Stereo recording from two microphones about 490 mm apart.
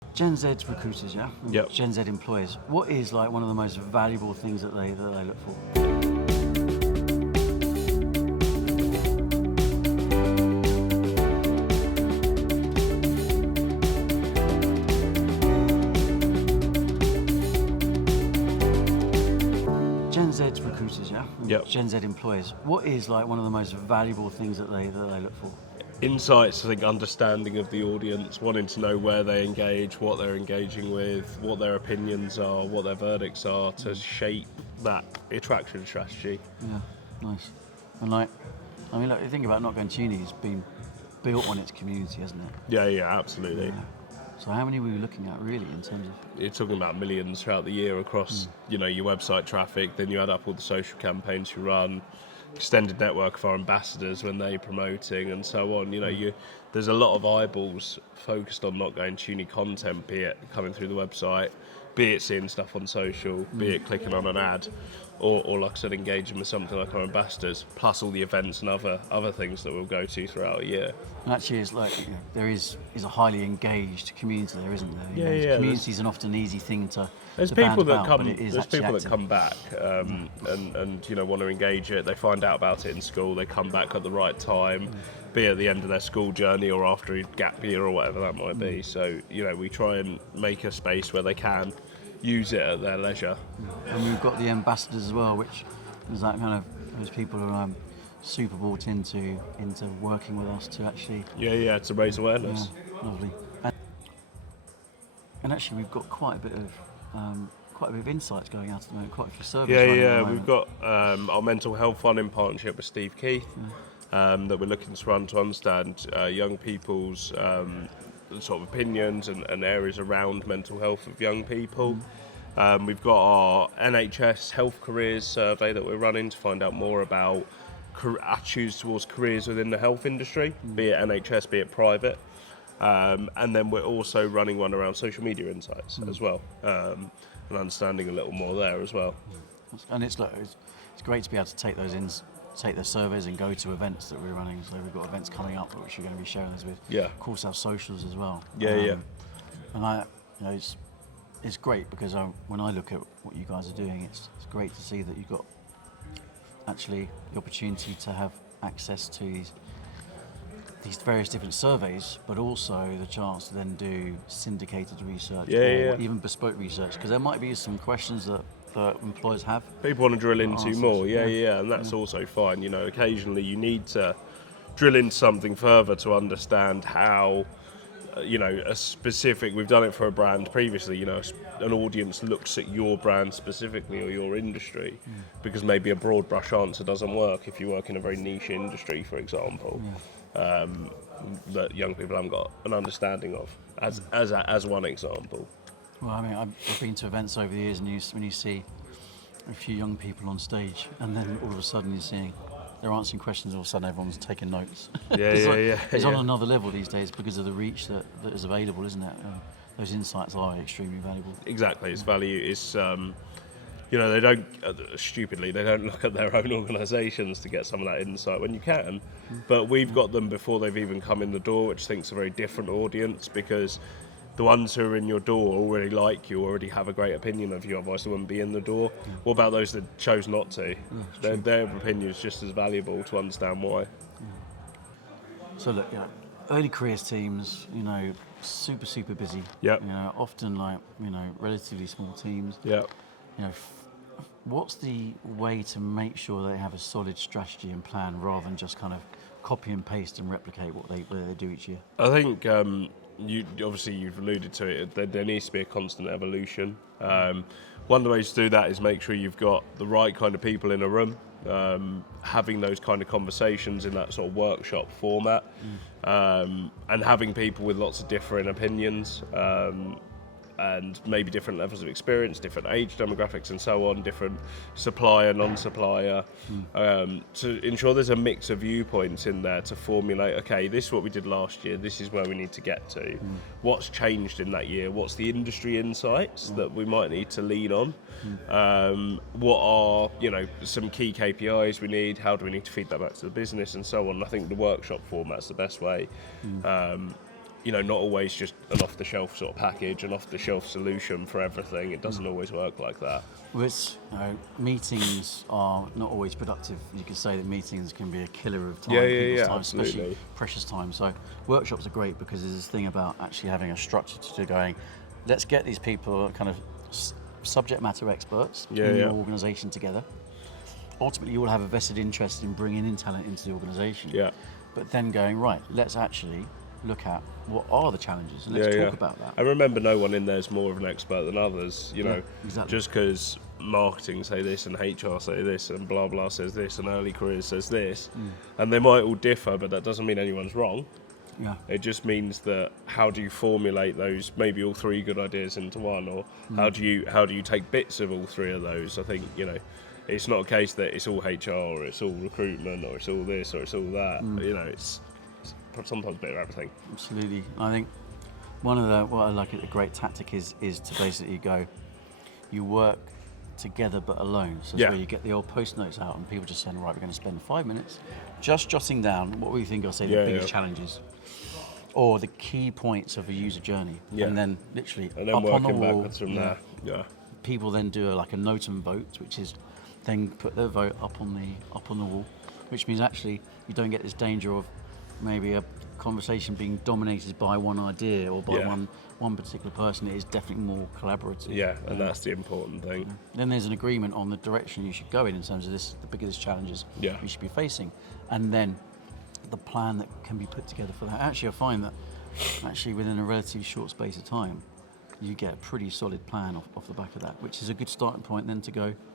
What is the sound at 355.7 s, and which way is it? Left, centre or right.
Speech, centre.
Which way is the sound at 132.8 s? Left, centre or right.
Left.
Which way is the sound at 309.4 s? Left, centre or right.
Right.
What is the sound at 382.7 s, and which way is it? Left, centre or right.
Speech, right.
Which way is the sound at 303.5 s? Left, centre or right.
Right.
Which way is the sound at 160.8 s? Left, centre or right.
Right.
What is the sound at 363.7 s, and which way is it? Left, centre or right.
Speech, right.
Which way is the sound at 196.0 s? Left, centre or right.
Right.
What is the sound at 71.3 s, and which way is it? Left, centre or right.
Speech, right.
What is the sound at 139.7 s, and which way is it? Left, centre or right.
A man's voice, right.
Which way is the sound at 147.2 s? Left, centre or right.
Right.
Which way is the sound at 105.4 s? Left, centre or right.
Right.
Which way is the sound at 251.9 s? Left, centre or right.
Left.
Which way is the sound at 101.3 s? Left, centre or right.
Left.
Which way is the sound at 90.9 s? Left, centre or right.
Left.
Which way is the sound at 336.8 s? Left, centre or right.
Left.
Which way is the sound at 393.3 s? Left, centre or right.
Right.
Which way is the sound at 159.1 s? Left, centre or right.
Right.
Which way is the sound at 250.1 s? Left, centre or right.
Right.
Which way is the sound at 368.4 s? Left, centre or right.
Right.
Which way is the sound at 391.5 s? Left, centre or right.
Left.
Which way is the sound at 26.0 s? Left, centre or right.
Left.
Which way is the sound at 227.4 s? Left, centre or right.
Left.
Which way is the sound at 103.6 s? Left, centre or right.
Right.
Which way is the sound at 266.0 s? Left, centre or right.
Left.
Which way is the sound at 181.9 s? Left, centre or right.
Left.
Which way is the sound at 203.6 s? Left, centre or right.
Right.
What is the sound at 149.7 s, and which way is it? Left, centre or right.
A man's voice, right.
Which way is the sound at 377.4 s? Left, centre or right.
Right.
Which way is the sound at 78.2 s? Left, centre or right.
Right.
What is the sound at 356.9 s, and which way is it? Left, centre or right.
Speech, right.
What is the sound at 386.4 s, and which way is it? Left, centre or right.
Speech, right.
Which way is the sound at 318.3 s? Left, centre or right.
Right.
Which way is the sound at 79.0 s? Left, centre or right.
Left.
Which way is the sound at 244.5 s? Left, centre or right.
Right.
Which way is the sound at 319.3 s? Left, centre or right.
Right.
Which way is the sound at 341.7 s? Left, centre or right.
Left.